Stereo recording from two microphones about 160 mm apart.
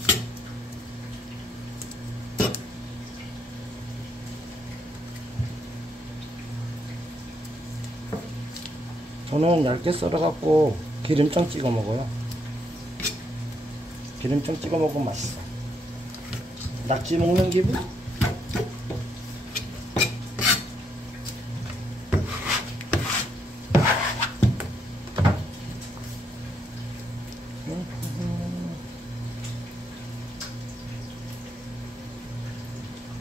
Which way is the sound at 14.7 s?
40° right (ahead or behind).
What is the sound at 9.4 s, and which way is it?
Speech, 35° right (ahead or behind).